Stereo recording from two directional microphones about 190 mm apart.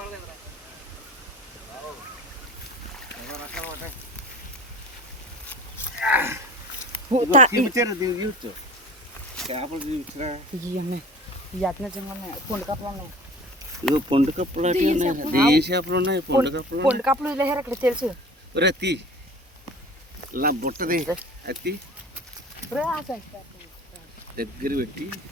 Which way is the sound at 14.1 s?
35° right (ahead or behind).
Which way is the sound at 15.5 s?
60° right (ahead or behind).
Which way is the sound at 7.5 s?
20° right (ahead or behind).